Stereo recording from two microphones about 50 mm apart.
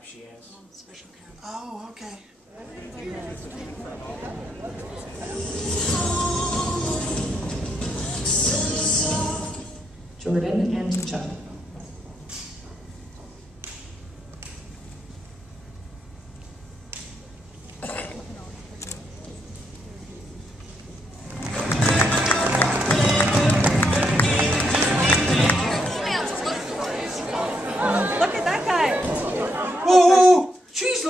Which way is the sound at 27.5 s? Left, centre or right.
Right.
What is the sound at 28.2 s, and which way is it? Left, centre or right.
Chatter, centre.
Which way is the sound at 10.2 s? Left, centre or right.
Centre.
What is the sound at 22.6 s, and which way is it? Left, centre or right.
Music, left.